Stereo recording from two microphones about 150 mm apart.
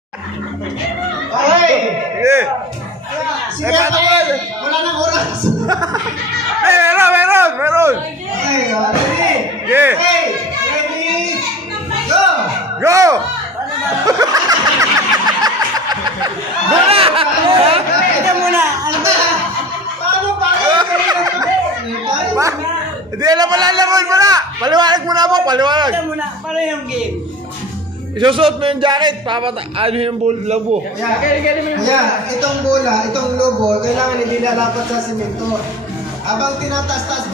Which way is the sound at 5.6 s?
25° right (ahead or behind).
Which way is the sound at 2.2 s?
15° right (ahead or behind).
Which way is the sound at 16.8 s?
40° right (ahead or behind).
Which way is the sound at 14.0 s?
25° right (ahead or behind).